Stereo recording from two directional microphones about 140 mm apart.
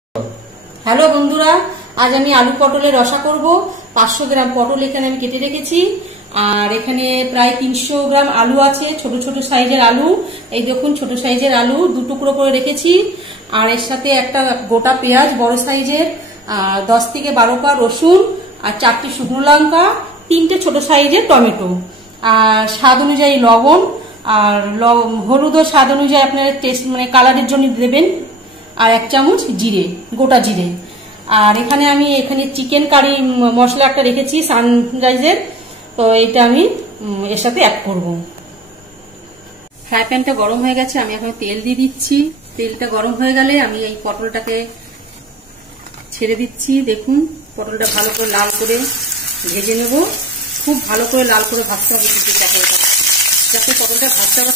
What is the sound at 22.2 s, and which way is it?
A woman's voice, 35° right (ahead or behind).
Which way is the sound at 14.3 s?
20° right (ahead or behind).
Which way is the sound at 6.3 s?
50° right (ahead or behind).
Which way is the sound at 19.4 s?
40° right (ahead or behind).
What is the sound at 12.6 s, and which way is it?
A woman's voice, 40° right (ahead or behind).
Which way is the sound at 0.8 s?
35° right (ahead or behind).